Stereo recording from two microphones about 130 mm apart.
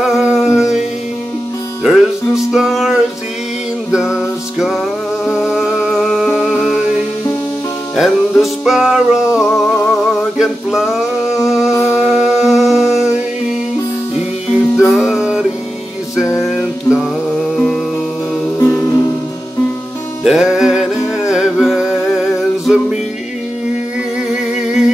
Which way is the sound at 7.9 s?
Centre (ahead or behind).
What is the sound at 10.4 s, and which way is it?
Male singing, 5° right (ahead or behind).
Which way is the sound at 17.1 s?
Centre (ahead or behind).